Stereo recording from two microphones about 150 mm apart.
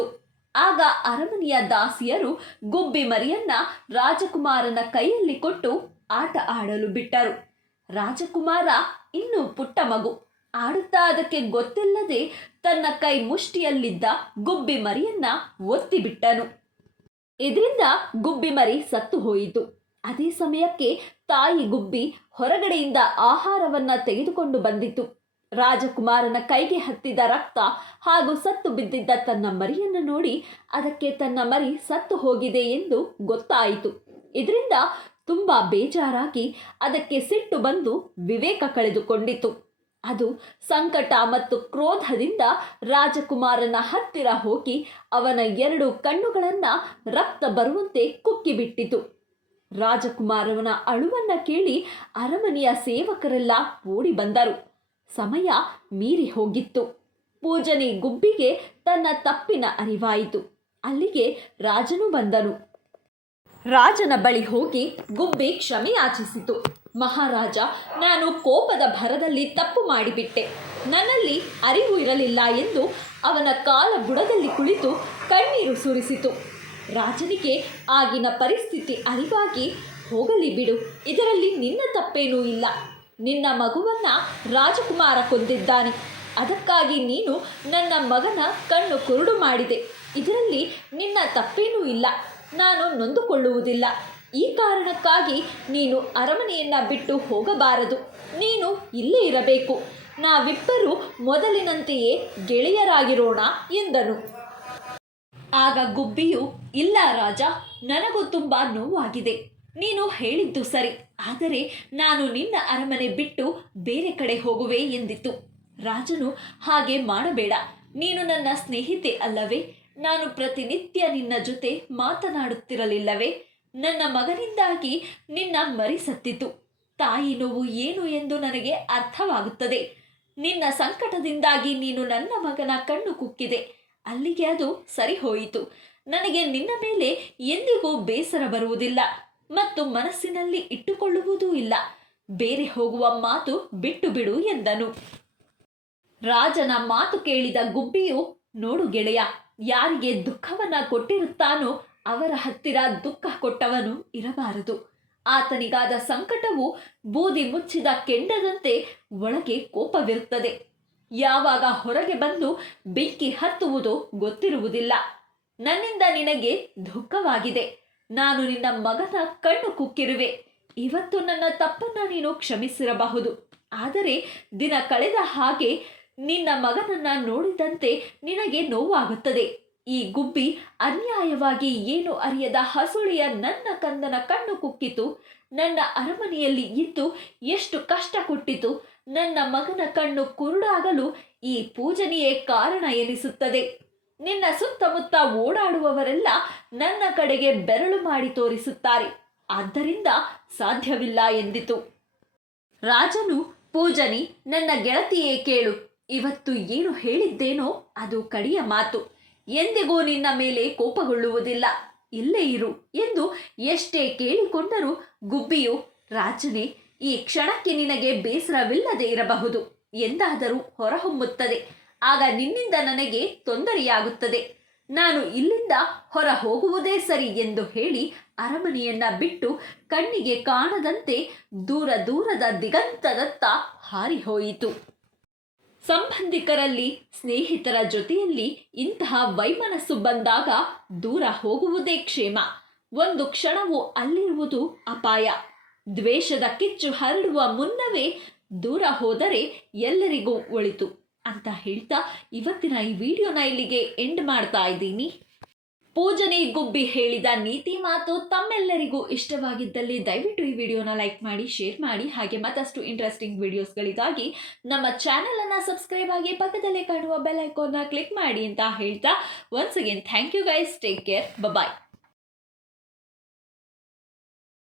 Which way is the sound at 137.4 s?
40° right (ahead or behind).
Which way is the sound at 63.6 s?
5° right (ahead or behind).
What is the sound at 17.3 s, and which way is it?
A woman's voice, 35° right (ahead or behind).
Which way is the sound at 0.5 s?
30° right (ahead or behind).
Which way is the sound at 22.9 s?
30° right (ahead or behind).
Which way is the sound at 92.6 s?
30° right (ahead or behind).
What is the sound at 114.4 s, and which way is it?
A woman's voice, 45° right (ahead or behind).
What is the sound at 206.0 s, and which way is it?
Speech, 25° right (ahead or behind).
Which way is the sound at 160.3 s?
40° right (ahead or behind).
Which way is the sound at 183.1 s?
35° right (ahead or behind).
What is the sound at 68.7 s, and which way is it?
A woman's voice, 30° right (ahead or behind).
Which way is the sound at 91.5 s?
30° right (ahead or behind).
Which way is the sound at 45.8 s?
30° right (ahead or behind).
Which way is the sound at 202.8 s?
25° right (ahead or behind).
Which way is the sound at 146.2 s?
45° right (ahead or behind).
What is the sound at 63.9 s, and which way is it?
A woman's voice, 10° left (ahead or behind).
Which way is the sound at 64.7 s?
30° right (ahead or behind).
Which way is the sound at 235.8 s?
40° right (ahead or behind).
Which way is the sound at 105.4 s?
45° right (ahead or behind).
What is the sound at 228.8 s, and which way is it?
A woman's voice, 25° right (ahead or behind).